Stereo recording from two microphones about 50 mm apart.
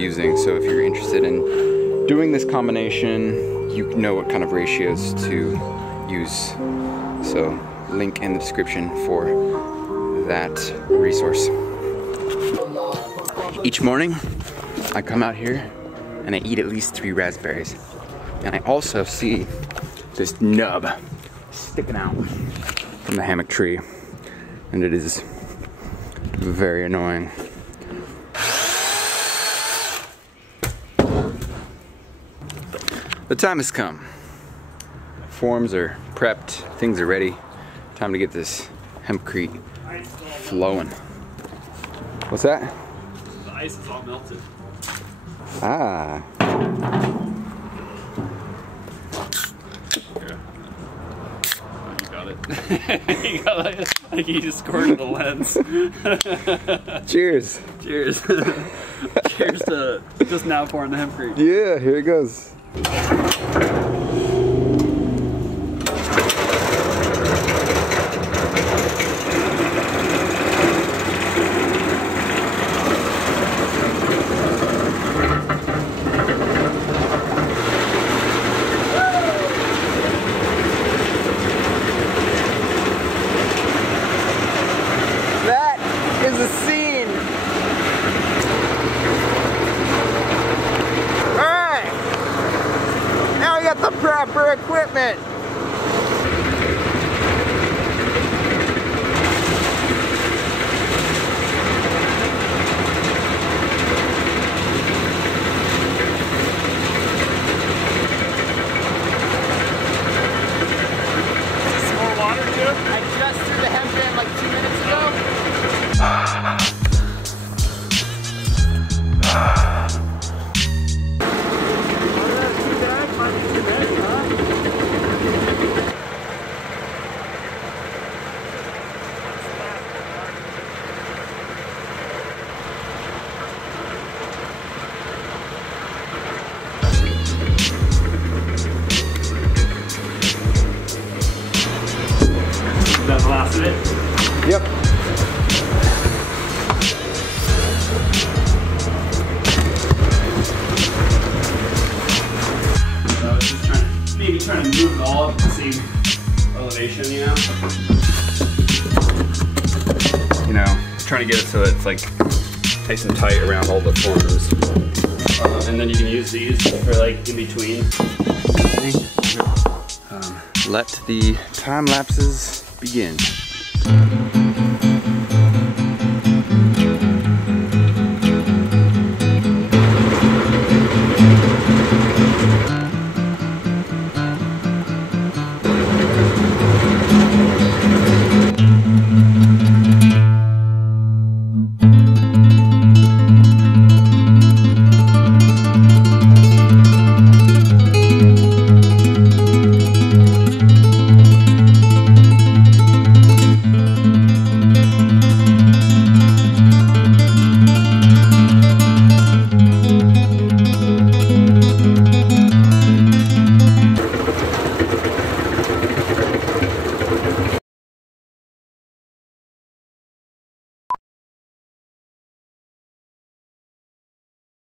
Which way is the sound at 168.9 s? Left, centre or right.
Centre.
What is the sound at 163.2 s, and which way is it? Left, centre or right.
Speech, centre.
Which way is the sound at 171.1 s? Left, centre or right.
Centre.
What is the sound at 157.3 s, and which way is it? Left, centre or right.
Music, centre.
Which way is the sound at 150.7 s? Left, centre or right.
Centre.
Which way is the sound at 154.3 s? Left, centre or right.
Centre.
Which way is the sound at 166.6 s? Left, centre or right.
Centre.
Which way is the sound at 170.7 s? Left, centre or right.
Right.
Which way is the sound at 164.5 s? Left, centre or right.
Centre.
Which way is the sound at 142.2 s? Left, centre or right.
Centre.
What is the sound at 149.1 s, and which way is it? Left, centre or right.
Music, centre.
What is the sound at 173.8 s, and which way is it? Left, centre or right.
Music, centre.